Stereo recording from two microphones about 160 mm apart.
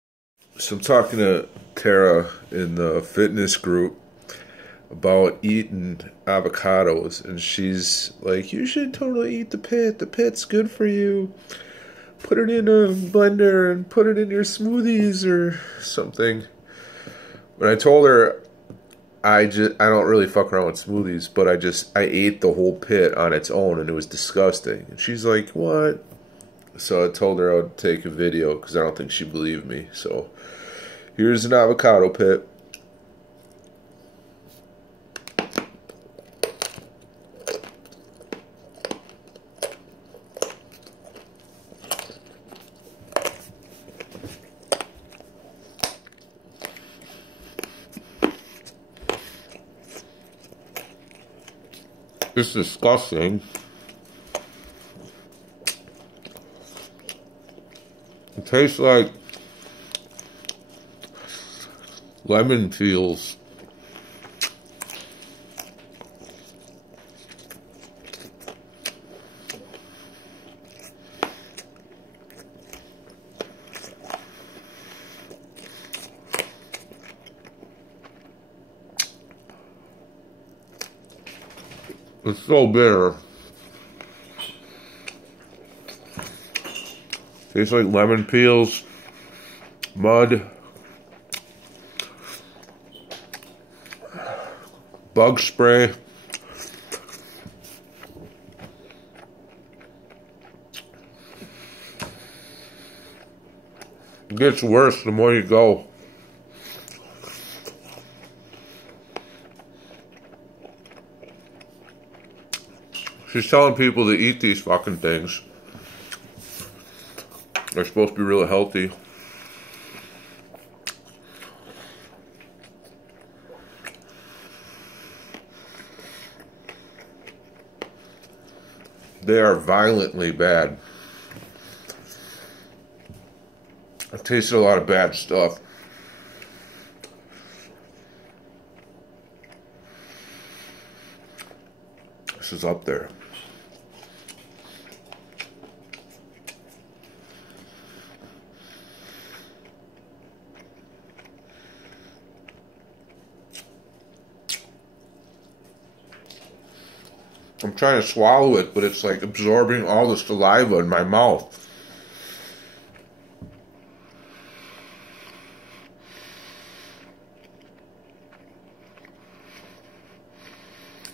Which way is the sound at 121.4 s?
10° left (ahead or behind).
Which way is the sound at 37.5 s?
30° left (ahead or behind).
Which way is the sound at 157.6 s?
25° left (ahead or behind).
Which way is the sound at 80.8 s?
20° left (ahead or behind).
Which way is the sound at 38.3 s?
25° left (ahead or behind).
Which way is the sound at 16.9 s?
25° left (ahead or behind).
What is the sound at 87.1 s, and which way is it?
Speech, 15° left (ahead or behind).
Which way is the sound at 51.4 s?
25° left (ahead or behind).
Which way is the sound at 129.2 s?
20° left (ahead or behind).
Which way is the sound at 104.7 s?
15° left (ahead or behind).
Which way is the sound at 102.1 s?
10° left (ahead or behind).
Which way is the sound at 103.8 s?
15° left (ahead or behind).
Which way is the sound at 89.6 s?
5° left (ahead or behind).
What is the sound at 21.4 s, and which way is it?
Speech, 25° left (ahead or behind).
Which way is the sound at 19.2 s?
25° left (ahead or behind).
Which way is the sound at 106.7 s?
15° left (ahead or behind).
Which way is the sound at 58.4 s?
25° left (ahead or behind).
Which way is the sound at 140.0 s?
25° left (ahead or behind).